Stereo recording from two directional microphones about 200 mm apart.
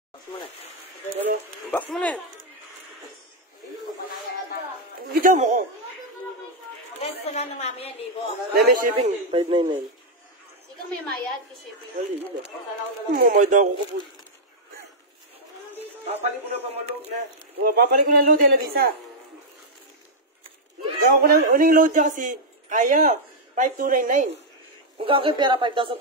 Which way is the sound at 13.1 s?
45° right (ahead or behind).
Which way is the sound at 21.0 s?
50° right (ahead or behind).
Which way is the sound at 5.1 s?
40° right (ahead or behind).